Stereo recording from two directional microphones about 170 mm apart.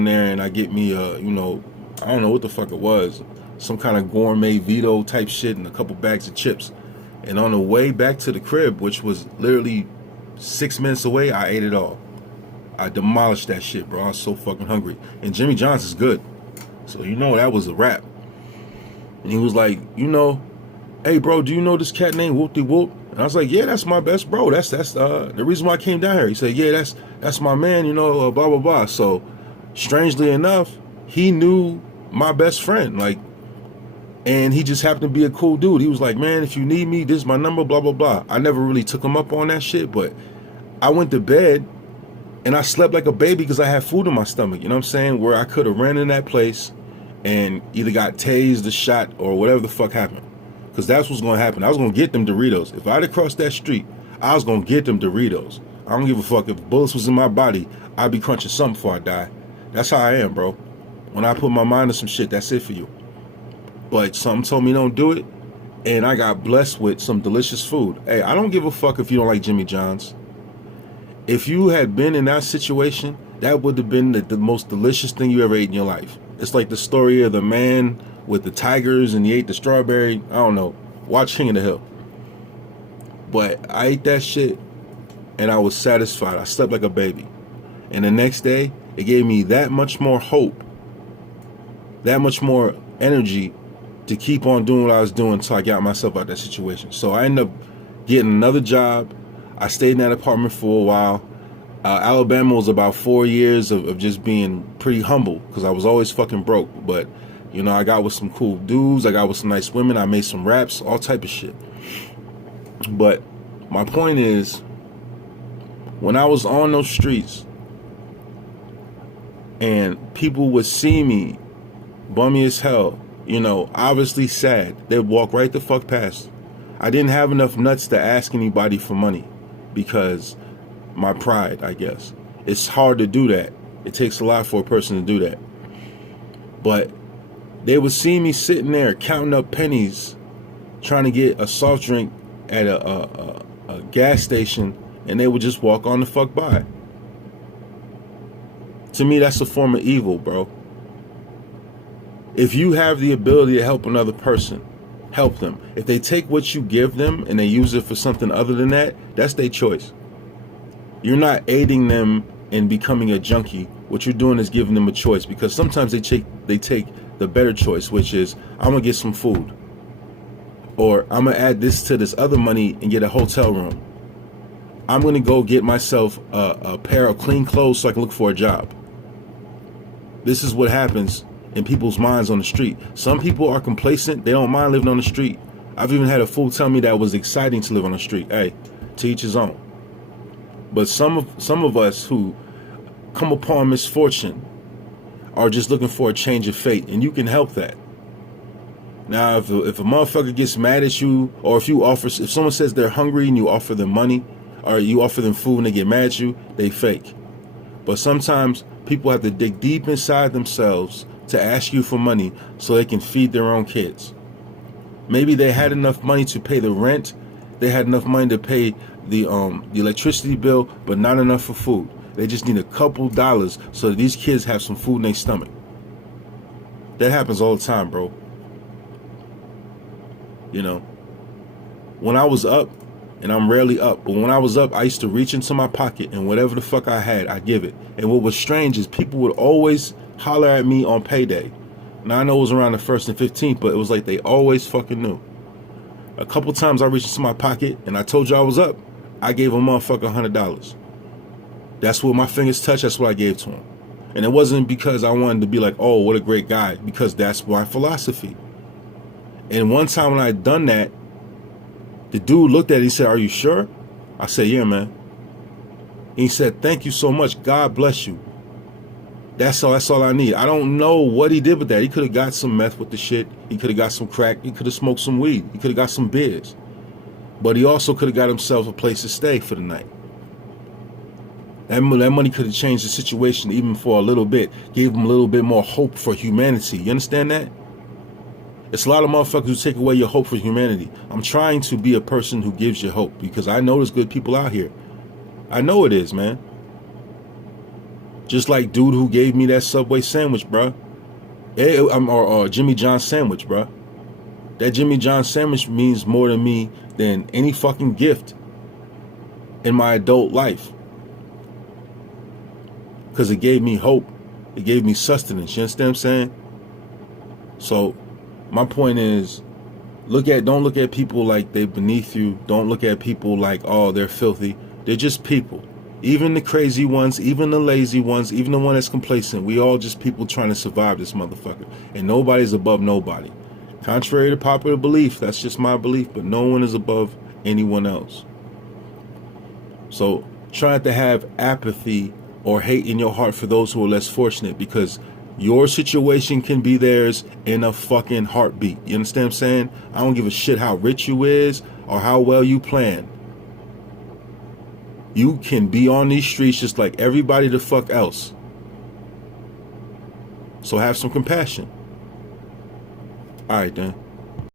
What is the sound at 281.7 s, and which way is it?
Speech, 40° left (ahead or behind).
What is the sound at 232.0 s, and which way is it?
Speech, 40° left (ahead or behind).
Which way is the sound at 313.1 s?
35° left (ahead or behind).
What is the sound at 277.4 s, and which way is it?
Speech, 40° left (ahead or behind).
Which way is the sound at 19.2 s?
40° left (ahead or behind).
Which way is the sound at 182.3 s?
40° left (ahead or behind).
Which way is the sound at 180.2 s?
40° left (ahead or behind).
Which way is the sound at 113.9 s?
45° left (ahead or behind).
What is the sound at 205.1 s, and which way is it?
Speech, 40° left (ahead or behind).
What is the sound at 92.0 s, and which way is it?
Speech, 40° left (ahead or behind).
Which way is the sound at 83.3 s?
40° left (ahead or behind).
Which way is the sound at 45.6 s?
40° left (ahead or behind).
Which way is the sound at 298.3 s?
35° left (ahead or behind).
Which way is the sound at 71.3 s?
40° left (ahead or behind).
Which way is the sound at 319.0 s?
35° left (ahead or behind).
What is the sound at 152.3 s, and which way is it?
A man's voice, 40° left (ahead or behind).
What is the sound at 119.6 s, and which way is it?
Speech, 40° left (ahead or behind).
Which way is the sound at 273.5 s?
40° left (ahead or behind).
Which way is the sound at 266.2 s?
35° left (ahead or behind).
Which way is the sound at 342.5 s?
40° left (ahead or behind).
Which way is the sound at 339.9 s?
40° left (ahead or behind).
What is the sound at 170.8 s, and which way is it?
Speech, 40° left (ahead or behind).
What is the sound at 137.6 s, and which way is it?
A man's voice, 40° left (ahead or behind).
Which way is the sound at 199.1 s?
40° left (ahead or behind).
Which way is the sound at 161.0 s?
40° left (ahead or behind).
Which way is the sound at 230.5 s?
40° left (ahead or behind).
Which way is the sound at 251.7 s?
40° left (ahead or behind).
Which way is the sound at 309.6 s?
40° left (ahead or behind).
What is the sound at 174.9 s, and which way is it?
Speech, 40° left (ahead or behind).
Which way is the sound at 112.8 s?
45° left (ahead or behind).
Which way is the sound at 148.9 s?
40° left (ahead or behind).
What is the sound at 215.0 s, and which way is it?
Speech, 40° left (ahead or behind).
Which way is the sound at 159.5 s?
40° left (ahead or behind).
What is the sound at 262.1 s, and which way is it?
Speech, 40° left (ahead or behind).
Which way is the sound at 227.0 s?
40° left (ahead or behind).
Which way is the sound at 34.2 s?
40° left (ahead or behind).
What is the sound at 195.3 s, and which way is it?
Speech, 35° left (ahead or behind).